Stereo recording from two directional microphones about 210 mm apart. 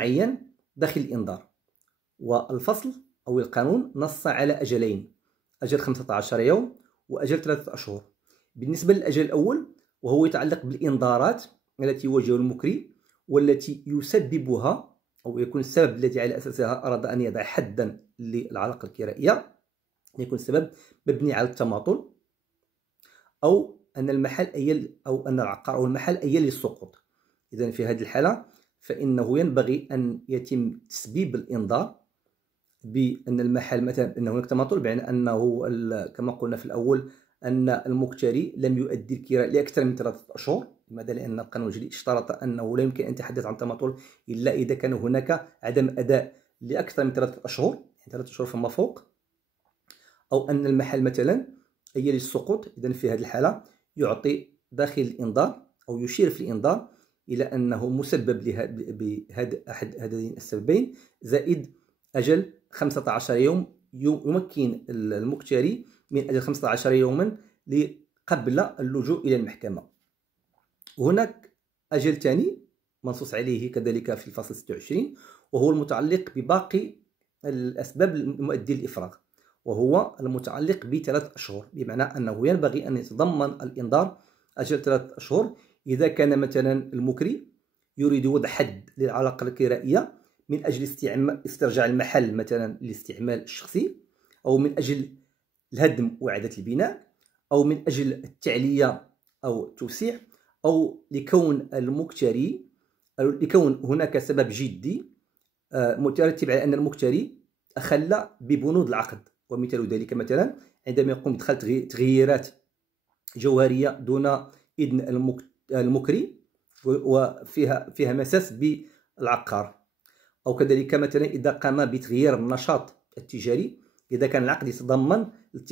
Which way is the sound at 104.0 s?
10° left (ahead or behind).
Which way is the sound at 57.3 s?
5° left (ahead or behind).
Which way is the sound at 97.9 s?
5° left (ahead or behind).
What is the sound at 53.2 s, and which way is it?
Speech, 20° left (ahead or behind).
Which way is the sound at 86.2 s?
20° left (ahead or behind).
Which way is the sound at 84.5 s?
5° left (ahead or behind).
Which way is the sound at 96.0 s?
5° left (ahead or behind).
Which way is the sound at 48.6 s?
5° left (ahead or behind).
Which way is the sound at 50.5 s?
5° left (ahead or behind).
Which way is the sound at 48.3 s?
20° left (ahead or behind).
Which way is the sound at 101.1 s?
5° left (ahead or behind).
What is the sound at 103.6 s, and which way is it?
Speech, 20° left (ahead or behind).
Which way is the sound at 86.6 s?
10° left (ahead or behind).